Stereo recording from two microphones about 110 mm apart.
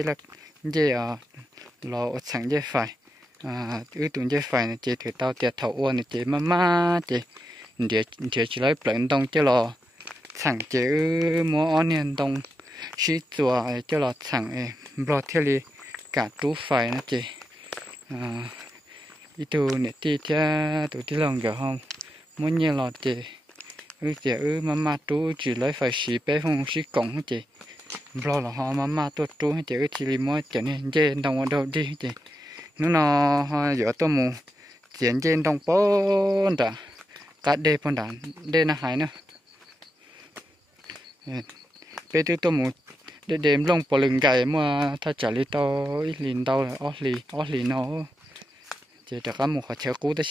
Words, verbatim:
là dây ở lò sẵn dây phải à ứ tụi dây phải này chị thử tao tiệt thầu uốn này chị má má chị để để chỉ lấy plug đông cho lò sẵn chị mua onion đông xí chùa cho lò sẵn bò theo li cả tú phải nó chị à ít tụi này ti cha tụi ti lòng giờ không muốn nhiều lò chị ứ chị ứ má má tú chỉ lấy phải xí bé không xí cổng hả chị bò là họ má má tôi tú hả chị ứ chỉ li mua cho nên dây đông ở đâu đi chị nó nó họ giờ tôi mua chuyển dây đông bốn đã cả đê bốn đã đê nó hay nữa bây giờ tôi mua để đêm lông bỏ lưng gầy màถ้า trả lý to ít lìn đâu là ót lì ót lì nó chỉ được có một hạt chéo cú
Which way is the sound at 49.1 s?
45° right (ahead or behind).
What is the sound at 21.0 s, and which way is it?
Speech, 50° right (ahead or behind).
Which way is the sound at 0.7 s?
35° right (ahead or behind).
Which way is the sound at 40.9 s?
35° right (ahead or behind).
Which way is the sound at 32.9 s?
35° right (ahead or behind).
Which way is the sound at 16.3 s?
10° right (ahead or behind).